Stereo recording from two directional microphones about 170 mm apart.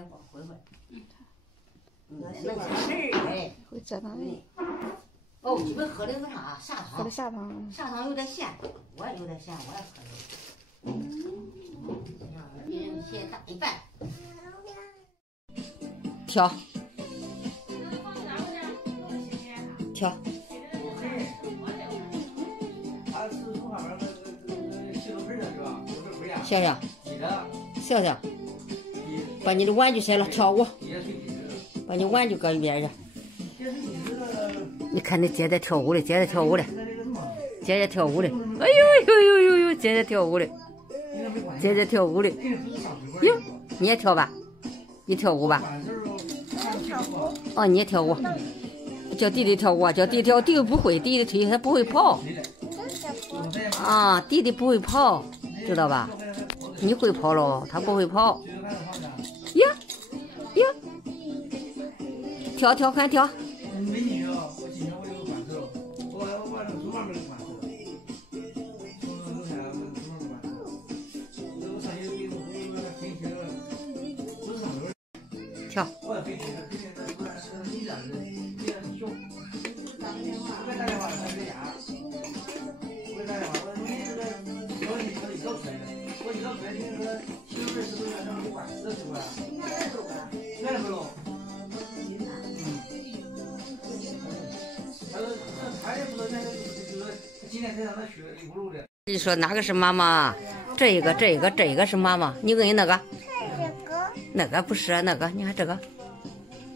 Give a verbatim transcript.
我回回。嗯，那是事儿哎。回砂糖味。哦，你们喝的个啥？砂糖。喝的砂糖。砂糖有点咸，我也有点咸，我也喝的。嗯，这样比人咸大一半。挑。挑。笑笑，笑笑，把你的玩具卸了，跳舞，把你玩具搁一边去。你看那姐姐跳舞的，姐姐跳舞的，姐姐跳舞的，哎呦呦呦呦呦，姐姐跳舞的，姐姐跳舞的，哟，你也跳吧，你跳舞吧。哦，你也跳舞，叫弟弟跳舞啊，叫弟弟跳，弟弟不会，弟弟腿他不会跑。啊，弟弟不会跑，知道吧？你会跑喽，他不会跑。呀呀，跳跳看跳。跳。你说哪个是妈妈？这个、这个、这个是妈妈。你问那个？那个不是那个，你看这个。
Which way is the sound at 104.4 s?
15° left (ahead or behind).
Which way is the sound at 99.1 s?
5° left (ahead or behind).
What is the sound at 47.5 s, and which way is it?
Speech, 25° left (ahead or behind).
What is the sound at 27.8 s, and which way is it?
Speech, 40° left (ahead or behind).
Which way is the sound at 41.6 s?
15° left (ahead or behind).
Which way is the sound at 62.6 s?
30° left (ahead or behind).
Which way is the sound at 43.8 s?
20° left (ahead or behind).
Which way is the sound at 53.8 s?
20° left (ahead or behind).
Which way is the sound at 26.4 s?
40° left (ahead or behind).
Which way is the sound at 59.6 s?
30° left (ahead or behind).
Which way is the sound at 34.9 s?
20° left (ahead or behind).